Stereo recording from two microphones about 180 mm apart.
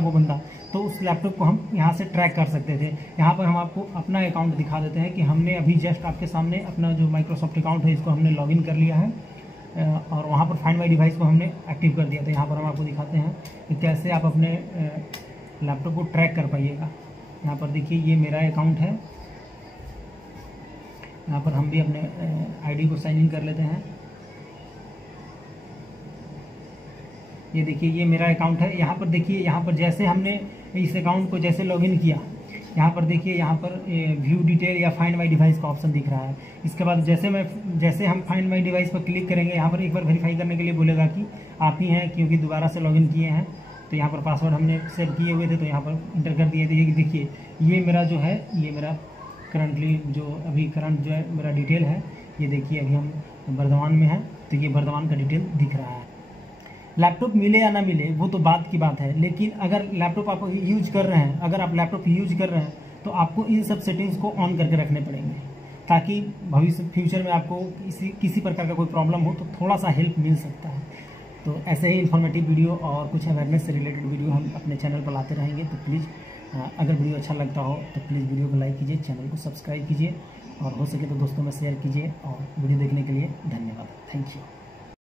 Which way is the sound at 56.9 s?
15° right (ahead or behind).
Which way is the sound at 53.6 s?
10° right (ahead or behind).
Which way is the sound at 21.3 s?
15° right (ahead or behind).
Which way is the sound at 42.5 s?
15° right (ahead or behind).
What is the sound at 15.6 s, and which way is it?
A man's voice, 15° right (ahead or behind).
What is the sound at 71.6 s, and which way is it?
A man's voice, 20° right (ahead or behind).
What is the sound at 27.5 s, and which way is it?
A man's voice, 10° right (ahead or behind).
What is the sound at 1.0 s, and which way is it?
A man's voice, 15° right (ahead or behind).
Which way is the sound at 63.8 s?
15° right (ahead or behind).